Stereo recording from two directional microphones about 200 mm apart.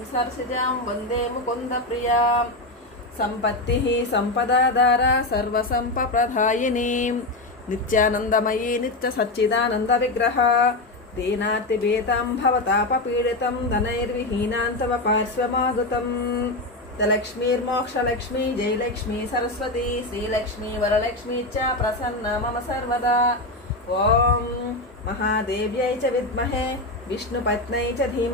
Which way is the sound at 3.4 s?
60° left (ahead or behind).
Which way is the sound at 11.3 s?
60° left (ahead or behind).